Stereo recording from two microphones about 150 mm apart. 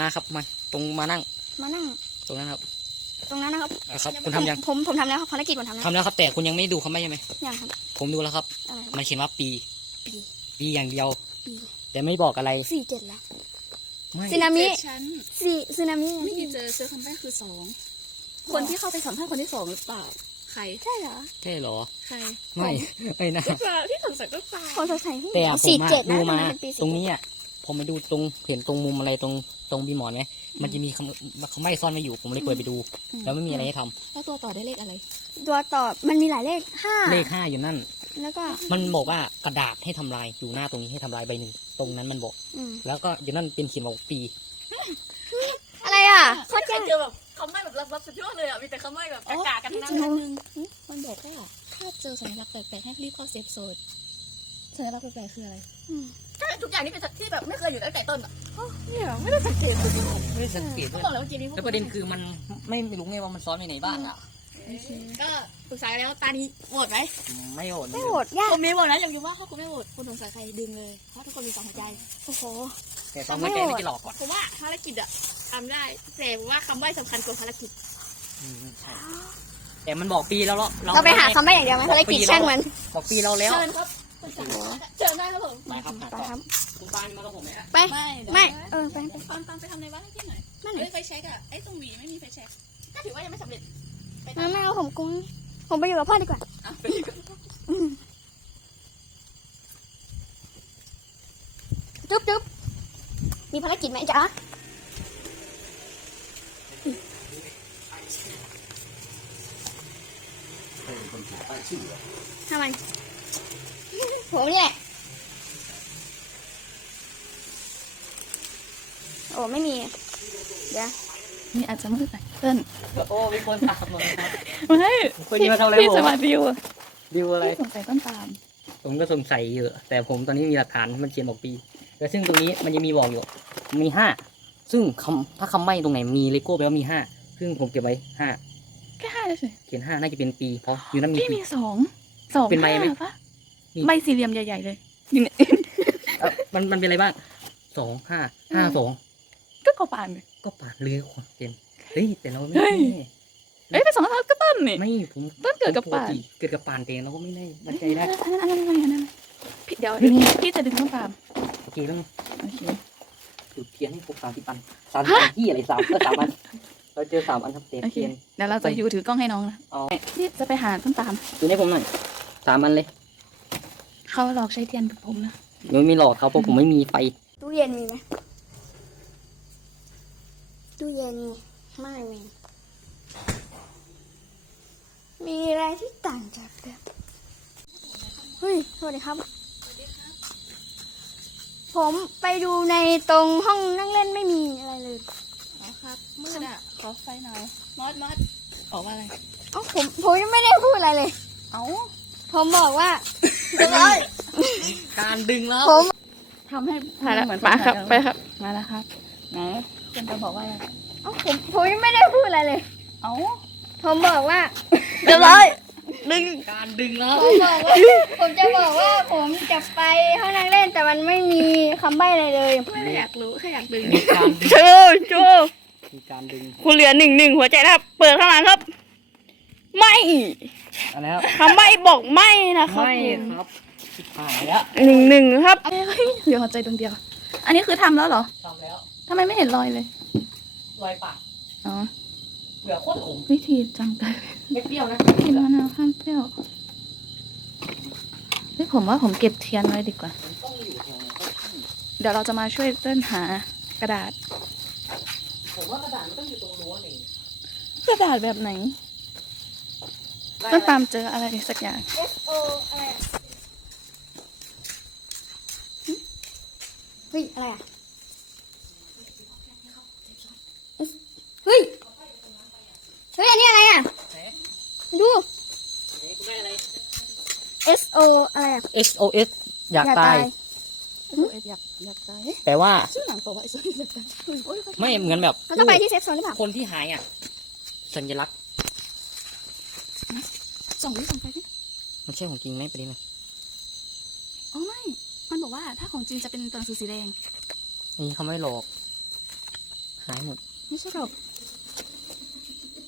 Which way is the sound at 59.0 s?
10° right (ahead or behind).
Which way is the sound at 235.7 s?
Centre (ahead or behind).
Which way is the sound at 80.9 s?
15° left (ahead or behind).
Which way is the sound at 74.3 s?
60° right (ahead or behind).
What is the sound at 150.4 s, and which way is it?
Speech, 90° left.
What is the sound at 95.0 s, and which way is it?
A woman's voice, 35° left (ahead or behind).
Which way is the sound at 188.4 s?
20° left (ahead or behind).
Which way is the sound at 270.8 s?
65° left (ahead or behind).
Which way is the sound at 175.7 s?
90° right.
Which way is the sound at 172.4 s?
90° right.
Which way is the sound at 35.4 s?
10° right (ahead or behind).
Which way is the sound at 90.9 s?
50° right (ahead or behind).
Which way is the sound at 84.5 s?
25° right (ahead or behind).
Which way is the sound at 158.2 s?
15° right (ahead or behind).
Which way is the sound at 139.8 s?
90° left.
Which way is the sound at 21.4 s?
70° left (ahead or behind).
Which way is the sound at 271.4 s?
85° left.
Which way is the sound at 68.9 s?
40° right (ahead or behind).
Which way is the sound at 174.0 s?
5° right (ahead or behind).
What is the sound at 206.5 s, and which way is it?
Speech, 5° left (ahead or behind).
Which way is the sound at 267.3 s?
45° left (ahead or behind).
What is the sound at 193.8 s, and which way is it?
A woman's voice, 30° left (ahead or behind).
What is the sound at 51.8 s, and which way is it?
Speech, 25° right (ahead or behind).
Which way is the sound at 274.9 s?
55° left (ahead or behind).